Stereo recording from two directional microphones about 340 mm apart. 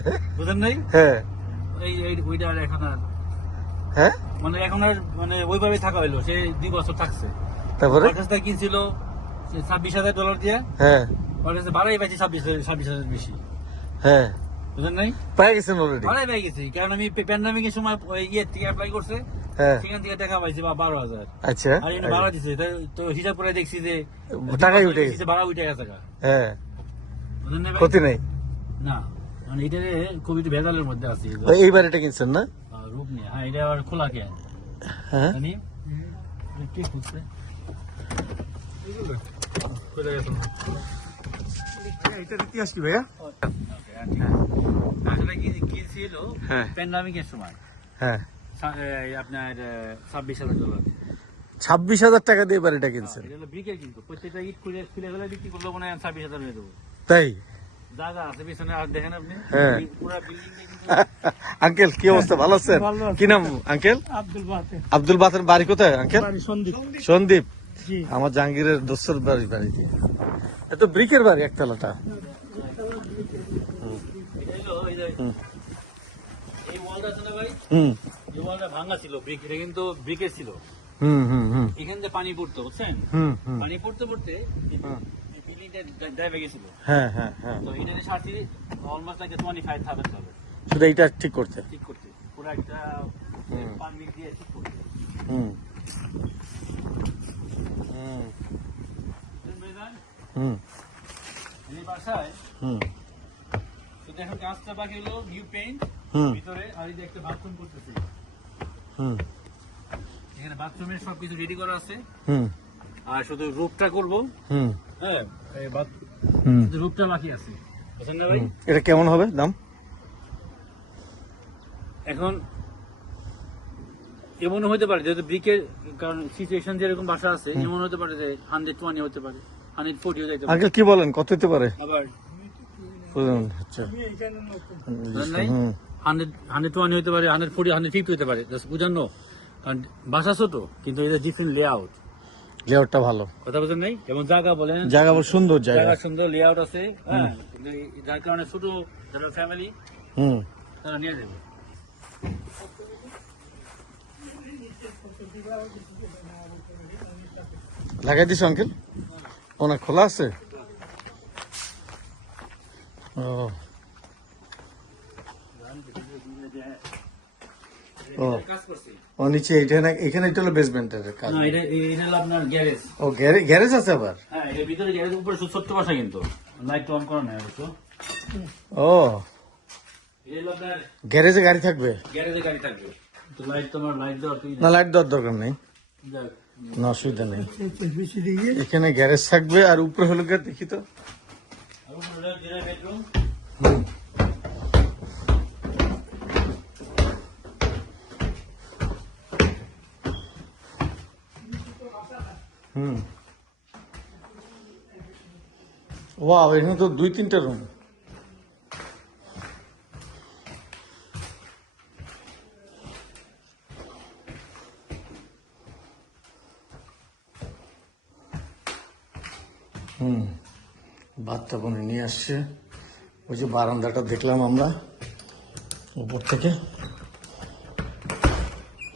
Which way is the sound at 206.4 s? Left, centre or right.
Right.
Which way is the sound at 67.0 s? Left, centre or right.
Centre.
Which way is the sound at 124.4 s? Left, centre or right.
Centre.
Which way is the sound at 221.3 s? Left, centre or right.
Centre.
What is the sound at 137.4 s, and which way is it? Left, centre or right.
A man's voice, centre.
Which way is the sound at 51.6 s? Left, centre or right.
Centre.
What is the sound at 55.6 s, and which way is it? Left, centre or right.
A man's voice, centre.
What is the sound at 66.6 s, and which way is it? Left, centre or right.
A man's voice, left.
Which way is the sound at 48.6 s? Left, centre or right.
Centre.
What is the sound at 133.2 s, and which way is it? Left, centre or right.
A man's voice, centre.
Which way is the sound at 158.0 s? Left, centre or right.
Centre.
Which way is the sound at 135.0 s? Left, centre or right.
Centre.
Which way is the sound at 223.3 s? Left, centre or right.
Centre.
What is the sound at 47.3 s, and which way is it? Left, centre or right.
Speech, centre.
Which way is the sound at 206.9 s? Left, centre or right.
Centre.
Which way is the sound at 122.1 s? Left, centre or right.
Centre.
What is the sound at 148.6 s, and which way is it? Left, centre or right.
Speech, right.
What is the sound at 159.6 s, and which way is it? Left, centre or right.
A man's voice, centre.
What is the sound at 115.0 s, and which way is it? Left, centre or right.
Speech, centre.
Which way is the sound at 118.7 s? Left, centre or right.
Centre.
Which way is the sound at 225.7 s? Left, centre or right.
Centre.